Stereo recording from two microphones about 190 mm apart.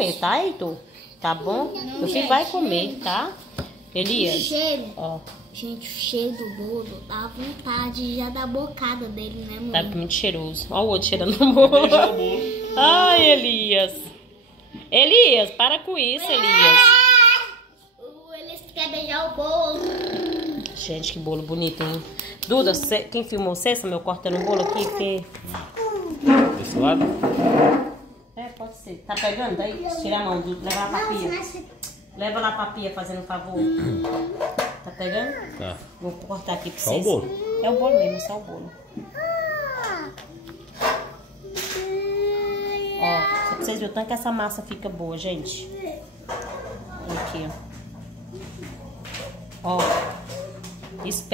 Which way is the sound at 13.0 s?
45° left (ahead or behind).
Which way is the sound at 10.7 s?
10° left (ahead or behind).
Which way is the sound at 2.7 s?
35° left (ahead or behind).